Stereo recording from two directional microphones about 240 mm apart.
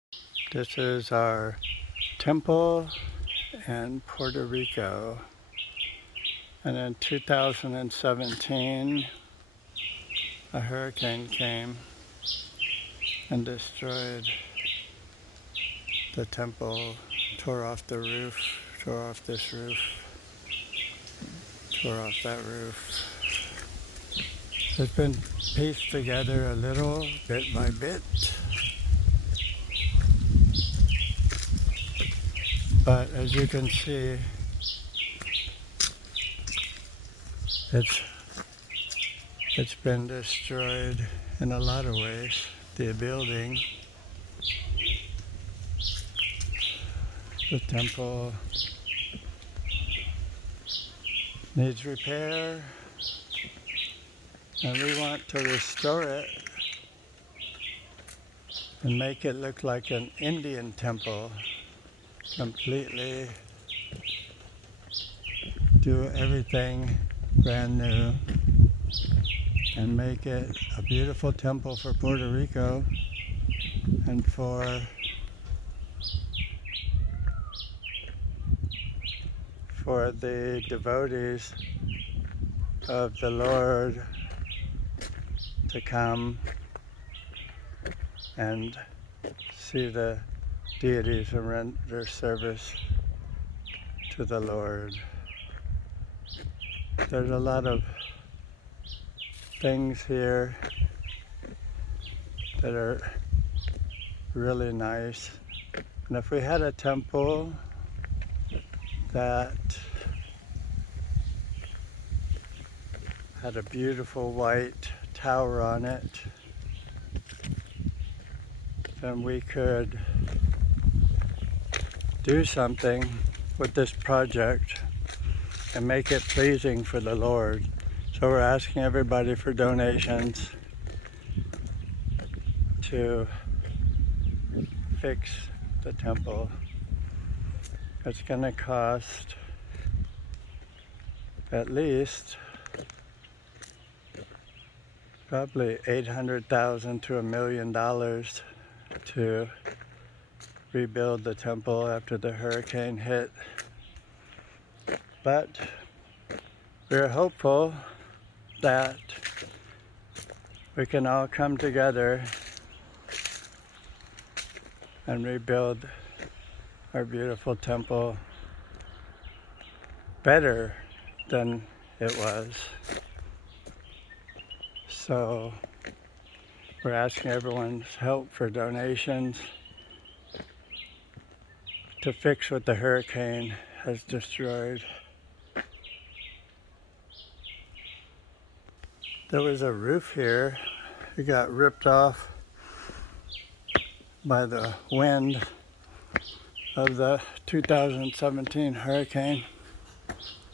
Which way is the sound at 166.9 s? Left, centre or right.
Centre.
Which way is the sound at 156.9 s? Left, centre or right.
Centre.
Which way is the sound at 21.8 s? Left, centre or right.
Centre.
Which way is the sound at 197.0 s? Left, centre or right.
Centre.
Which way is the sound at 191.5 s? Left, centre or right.
Left.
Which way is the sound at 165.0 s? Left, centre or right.
Centre.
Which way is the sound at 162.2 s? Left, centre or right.
Left.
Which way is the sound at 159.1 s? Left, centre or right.
Left.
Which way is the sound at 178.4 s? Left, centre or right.
Centre.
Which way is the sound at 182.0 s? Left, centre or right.
Centre.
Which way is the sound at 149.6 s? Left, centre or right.
Left.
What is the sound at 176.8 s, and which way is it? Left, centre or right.
Speech, centre.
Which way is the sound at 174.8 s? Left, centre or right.
Centre.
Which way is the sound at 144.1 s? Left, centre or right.
Left.